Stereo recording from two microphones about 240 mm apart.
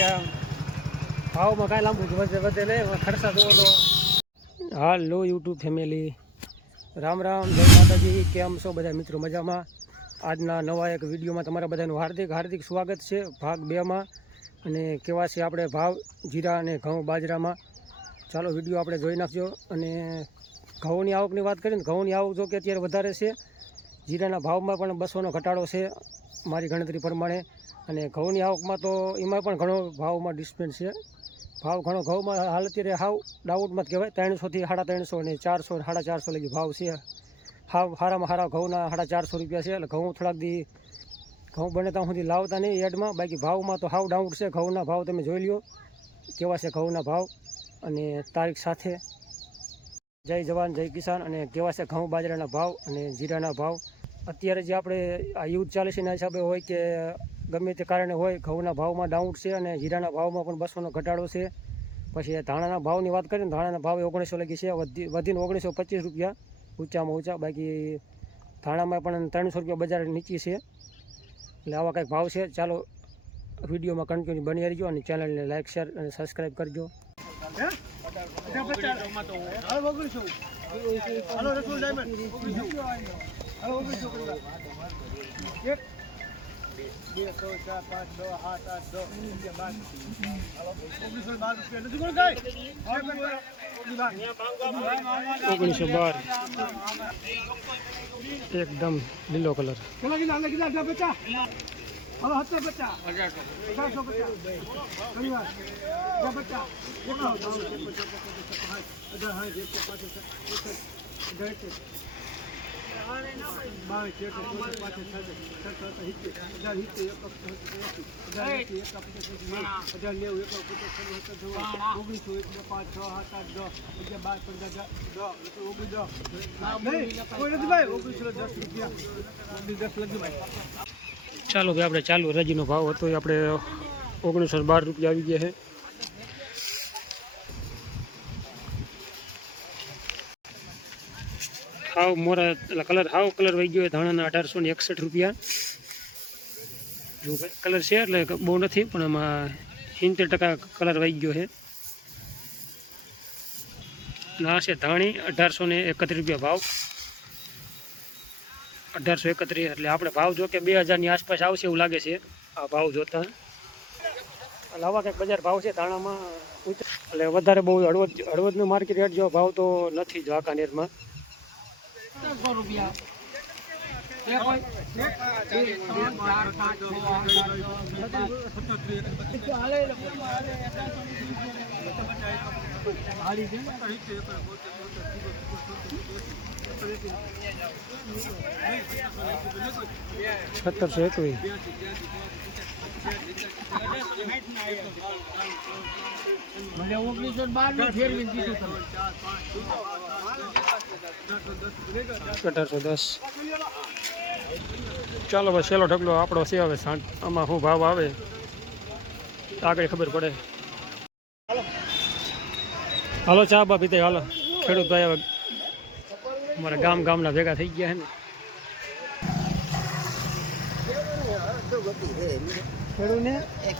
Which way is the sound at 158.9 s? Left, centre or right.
Centre.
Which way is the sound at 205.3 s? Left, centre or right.
Centre.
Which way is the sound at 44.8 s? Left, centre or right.
Centre.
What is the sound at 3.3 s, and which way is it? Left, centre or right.
Speech, centre.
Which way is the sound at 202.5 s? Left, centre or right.
Centre.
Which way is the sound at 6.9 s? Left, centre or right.
Centre.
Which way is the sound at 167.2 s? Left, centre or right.
Centre.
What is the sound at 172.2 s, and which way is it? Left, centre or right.
Speech, right.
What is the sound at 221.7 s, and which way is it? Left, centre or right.
Vehicle, centre.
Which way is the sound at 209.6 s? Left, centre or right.
Centre.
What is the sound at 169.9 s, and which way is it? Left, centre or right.
Speech, centre.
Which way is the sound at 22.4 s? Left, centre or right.
Centre.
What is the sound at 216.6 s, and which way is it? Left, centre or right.
Speech, centre.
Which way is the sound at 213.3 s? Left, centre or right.
Right.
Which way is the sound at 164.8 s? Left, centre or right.
Centre.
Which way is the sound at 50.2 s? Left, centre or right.
Centre.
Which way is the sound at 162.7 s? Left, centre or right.
Left.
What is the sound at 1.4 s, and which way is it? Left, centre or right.
Speech, centre.